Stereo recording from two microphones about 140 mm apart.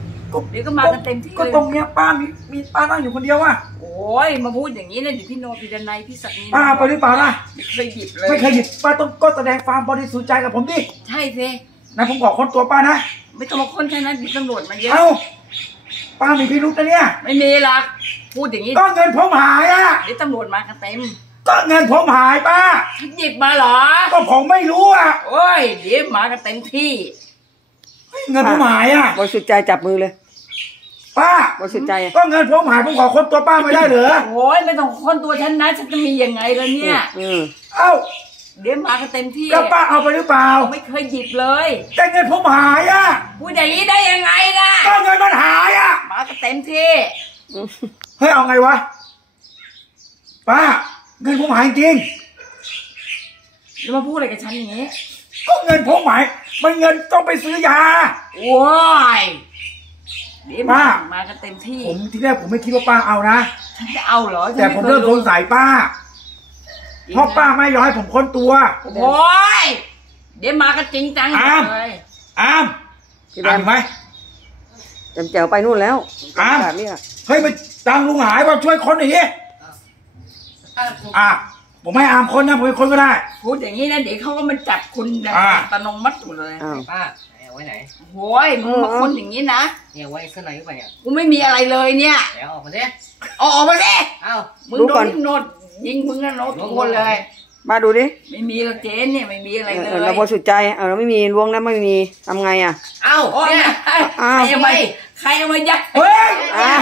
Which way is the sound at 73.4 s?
5° right (ahead or behind).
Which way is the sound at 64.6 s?
5° left (ahead or behind).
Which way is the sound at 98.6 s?
50° left (ahead or behind).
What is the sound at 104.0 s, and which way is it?
Speech, 15° left (ahead or behind).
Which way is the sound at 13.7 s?
25° left (ahead or behind).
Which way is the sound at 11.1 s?
45° left (ahead or behind).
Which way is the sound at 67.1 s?
5° left (ahead or behind).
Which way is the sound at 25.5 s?
55° left (ahead or behind).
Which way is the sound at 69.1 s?
35° left (ahead or behind).